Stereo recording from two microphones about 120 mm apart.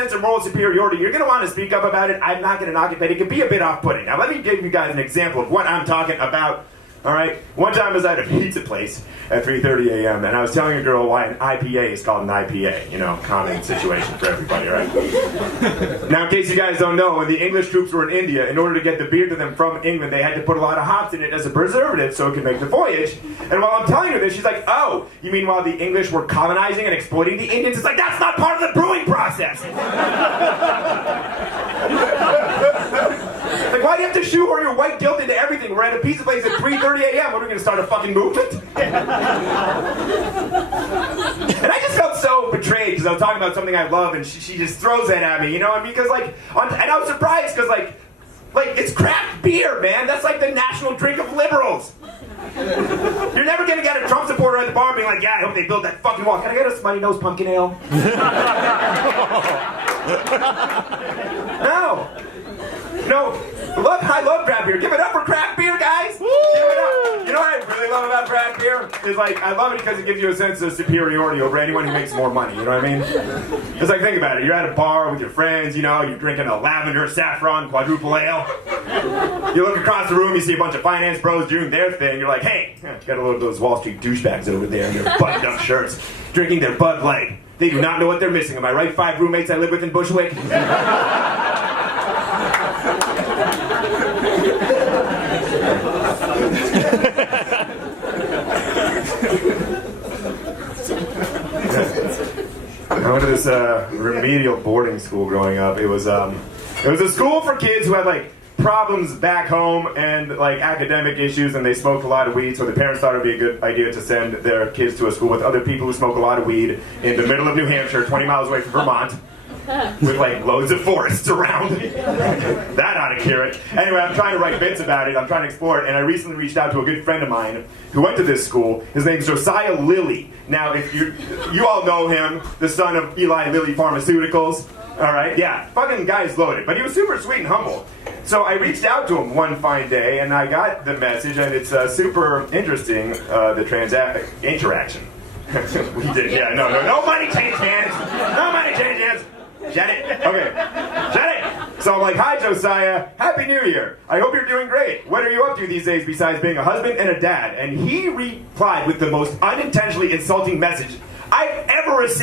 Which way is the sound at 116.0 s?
40° right (ahead or behind).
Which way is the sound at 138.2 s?
40° right (ahead or behind).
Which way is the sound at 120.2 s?
35° right (ahead or behind).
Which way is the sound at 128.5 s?
35° right (ahead or behind).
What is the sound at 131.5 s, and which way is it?
A man's voice, 40° right (ahead or behind).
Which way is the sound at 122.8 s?
40° right (ahead or behind).